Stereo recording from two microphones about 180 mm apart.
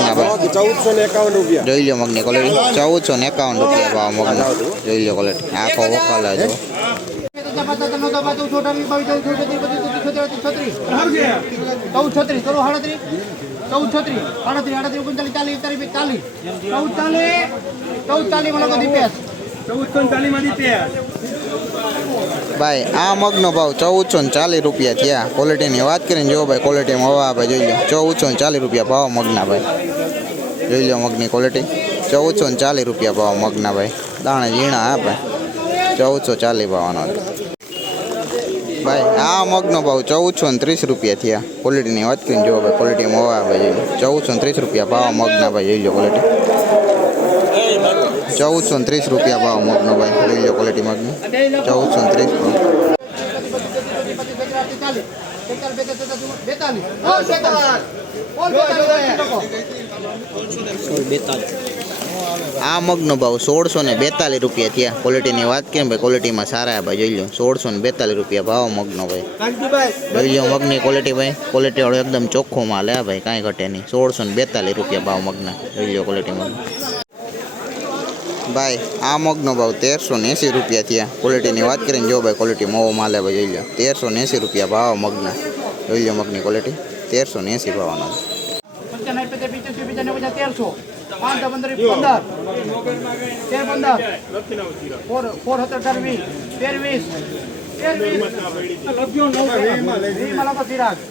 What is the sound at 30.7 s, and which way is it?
Speech, 10° right (ahead or behind).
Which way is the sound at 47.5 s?
90° right.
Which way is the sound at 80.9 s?
Centre (ahead or behind).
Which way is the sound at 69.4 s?
10° left (ahead or behind).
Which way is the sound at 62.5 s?
Centre (ahead or behind).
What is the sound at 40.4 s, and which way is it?
Speech, 5° right (ahead or behind).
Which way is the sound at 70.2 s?
5° right (ahead or behind).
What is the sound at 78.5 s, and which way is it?
Speech, centre (ahead or behind).